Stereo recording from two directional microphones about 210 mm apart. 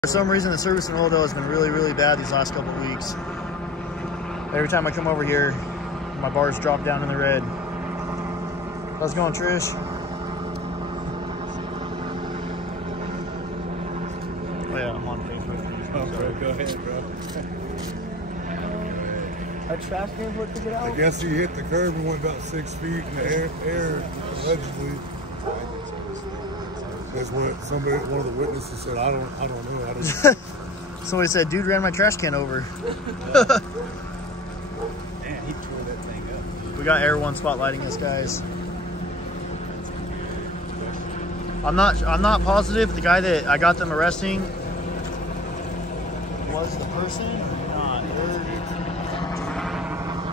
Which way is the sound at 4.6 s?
10° left (ahead or behind).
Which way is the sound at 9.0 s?
15° left (ahead or behind).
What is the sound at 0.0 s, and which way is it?
Speech, 15° left (ahead or behind).